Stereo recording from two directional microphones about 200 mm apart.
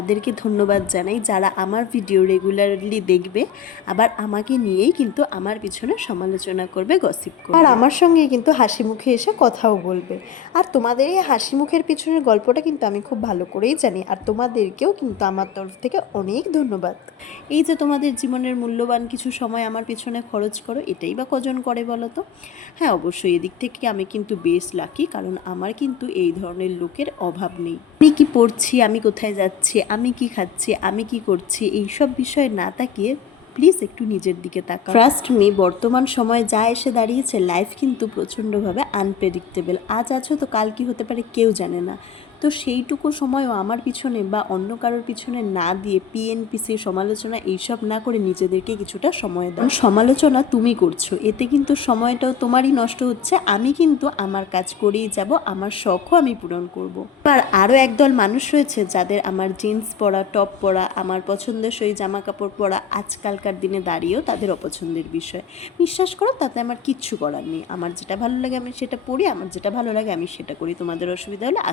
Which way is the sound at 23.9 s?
35° left (ahead or behind).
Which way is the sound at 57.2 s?
40° left (ahead or behind).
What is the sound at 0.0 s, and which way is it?
A woman's voice, 45° left (ahead or behind).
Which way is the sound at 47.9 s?
30° left (ahead or behind).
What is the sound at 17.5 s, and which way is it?
A woman's voice, 35° left (ahead or behind).